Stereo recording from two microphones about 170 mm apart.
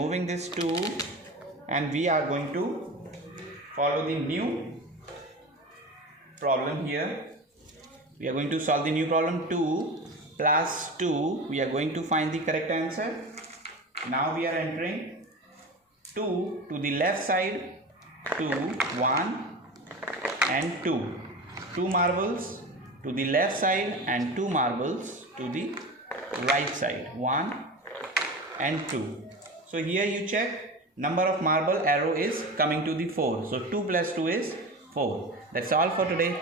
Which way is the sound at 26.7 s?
45° right (ahead or behind).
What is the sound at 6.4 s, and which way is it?
A man's voice, 55° right (ahead or behind).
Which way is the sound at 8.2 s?
50° right (ahead or behind).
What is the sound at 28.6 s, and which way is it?
A man's voice, 50° right (ahead or behind).